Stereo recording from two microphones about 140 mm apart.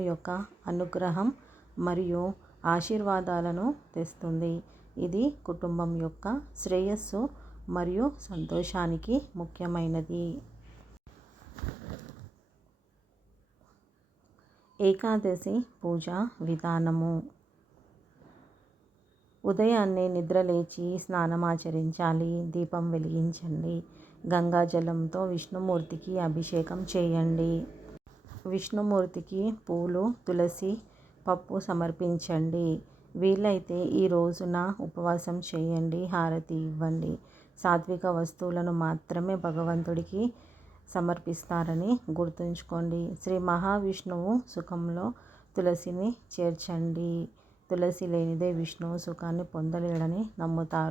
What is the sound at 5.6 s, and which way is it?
Speech, 10° right (ahead or behind).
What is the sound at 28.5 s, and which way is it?
A woman's voice, 15° left (ahead or behind).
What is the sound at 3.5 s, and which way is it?
A woman's voice, centre (ahead or behind).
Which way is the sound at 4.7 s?
15° left (ahead or behind).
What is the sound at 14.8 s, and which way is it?
A woman's voice, 10° left (ahead or behind).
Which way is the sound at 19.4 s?
15° left (ahead or behind).